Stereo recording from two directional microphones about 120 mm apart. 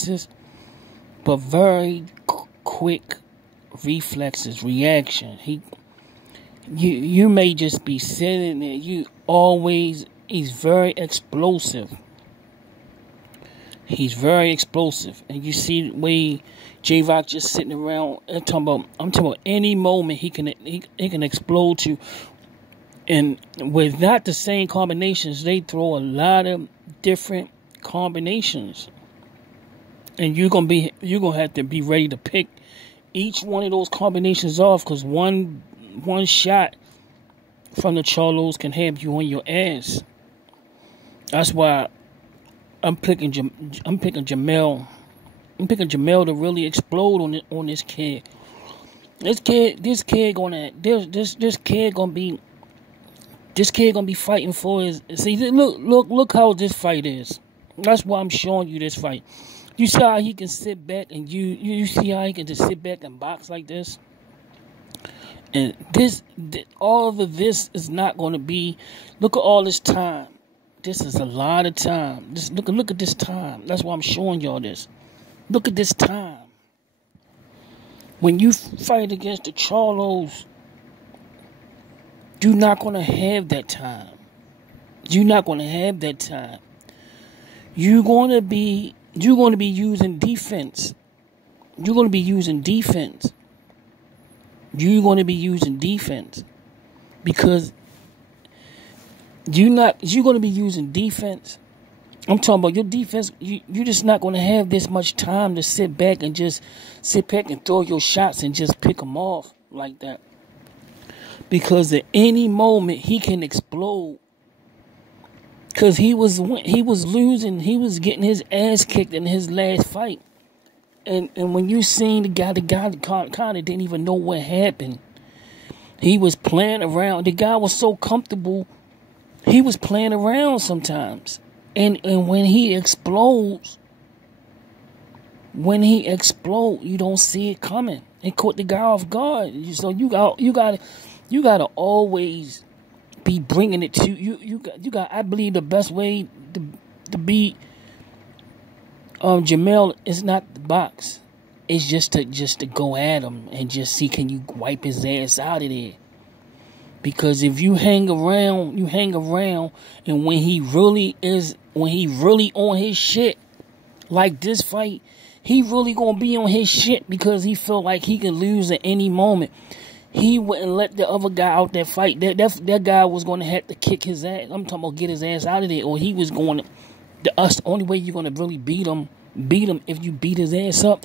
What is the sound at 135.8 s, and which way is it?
Speech, 45° right (ahead or behind).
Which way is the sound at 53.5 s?
55° right (ahead or behind).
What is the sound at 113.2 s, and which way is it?
Speech, 50° right (ahead or behind).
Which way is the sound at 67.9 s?
45° right (ahead or behind).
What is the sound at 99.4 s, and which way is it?
Speech, 55° right (ahead or behind).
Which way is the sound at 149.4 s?
45° right (ahead or behind).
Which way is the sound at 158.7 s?
40° right (ahead or behind).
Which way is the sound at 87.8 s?
50° right (ahead or behind).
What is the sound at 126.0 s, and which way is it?
Speech, 45° right (ahead or behind).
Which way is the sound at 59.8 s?
55° right (ahead or behind).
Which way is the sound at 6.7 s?
45° right (ahead or behind).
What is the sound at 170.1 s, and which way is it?
Speech, 40° right (ahead or behind).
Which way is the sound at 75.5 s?
65° right (ahead or behind).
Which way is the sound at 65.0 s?
60° right (ahead or behind).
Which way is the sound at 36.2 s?
50° right (ahead or behind).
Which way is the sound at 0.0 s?
45° right (ahead or behind).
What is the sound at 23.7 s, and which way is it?
Speech, 50° right (ahead or behind).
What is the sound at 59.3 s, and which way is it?
Speech, 25° right (ahead or behind).